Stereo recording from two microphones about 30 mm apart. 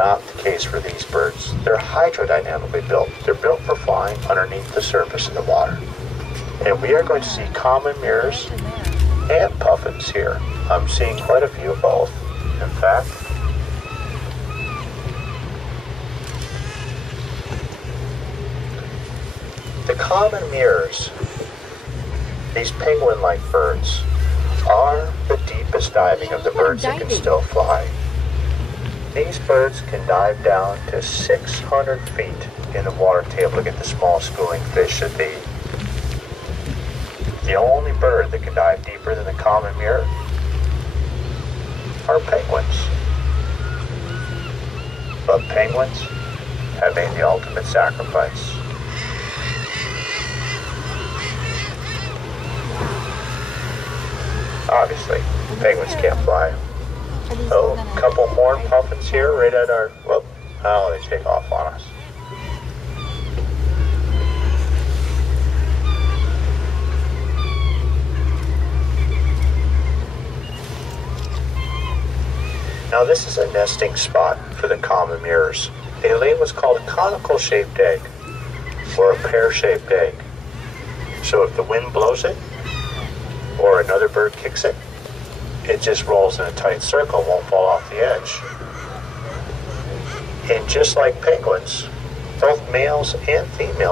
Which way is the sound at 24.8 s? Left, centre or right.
Right.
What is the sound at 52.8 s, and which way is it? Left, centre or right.
Vehicle, right.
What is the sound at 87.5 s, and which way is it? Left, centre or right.
Speech, right.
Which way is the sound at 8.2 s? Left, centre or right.
Right.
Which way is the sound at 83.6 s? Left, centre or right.
Right.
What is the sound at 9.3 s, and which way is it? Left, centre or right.
Speech, right.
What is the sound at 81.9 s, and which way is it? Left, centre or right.
Speech, right.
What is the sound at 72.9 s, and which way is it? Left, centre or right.
Speech, right.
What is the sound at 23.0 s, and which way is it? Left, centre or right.
Speech, right.